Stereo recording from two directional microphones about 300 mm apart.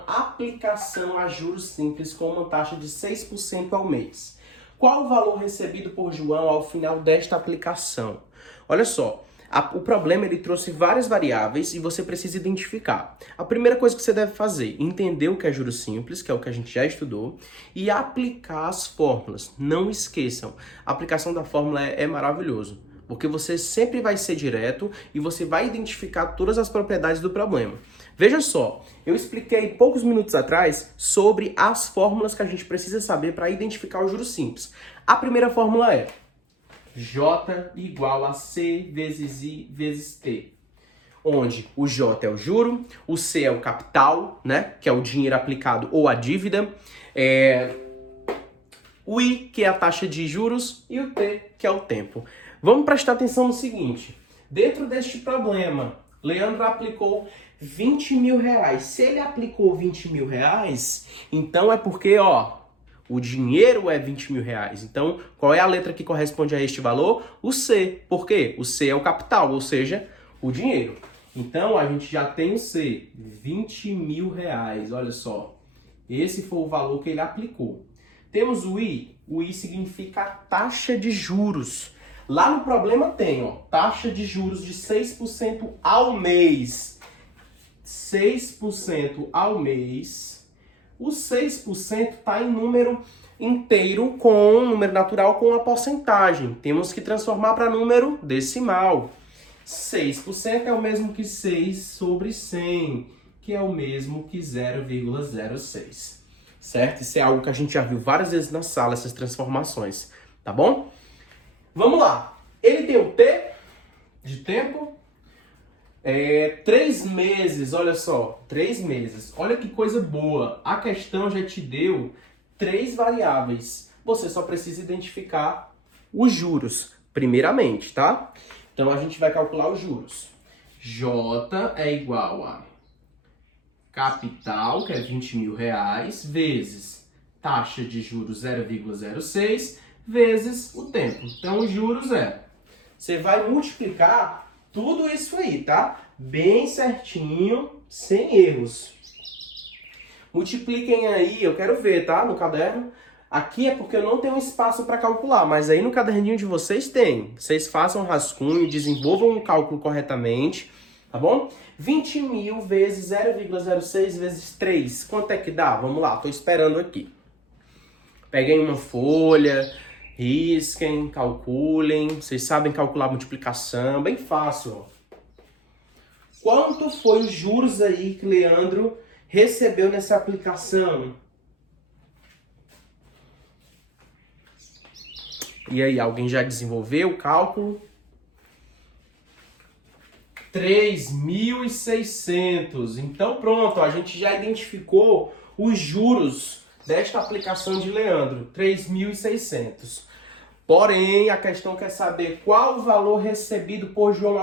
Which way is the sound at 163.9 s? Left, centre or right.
Centre.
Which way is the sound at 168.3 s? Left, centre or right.
Centre.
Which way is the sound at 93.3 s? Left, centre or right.
Centre.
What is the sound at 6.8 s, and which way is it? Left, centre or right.
A man's voice, centre.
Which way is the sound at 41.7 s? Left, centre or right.
Centre.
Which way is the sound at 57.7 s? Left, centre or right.
Right.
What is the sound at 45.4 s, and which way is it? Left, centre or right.
Speech, centre.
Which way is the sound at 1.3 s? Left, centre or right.
Centre.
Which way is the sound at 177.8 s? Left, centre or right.
Right.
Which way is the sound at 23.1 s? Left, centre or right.
Centre.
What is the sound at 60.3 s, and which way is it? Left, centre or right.
Speech, right.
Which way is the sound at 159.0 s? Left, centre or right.
Centre.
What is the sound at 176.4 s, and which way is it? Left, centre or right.
Speech, centre.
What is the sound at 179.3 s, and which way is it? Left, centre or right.
Speech, right.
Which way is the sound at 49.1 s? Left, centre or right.
Centre.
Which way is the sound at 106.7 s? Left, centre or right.
Right.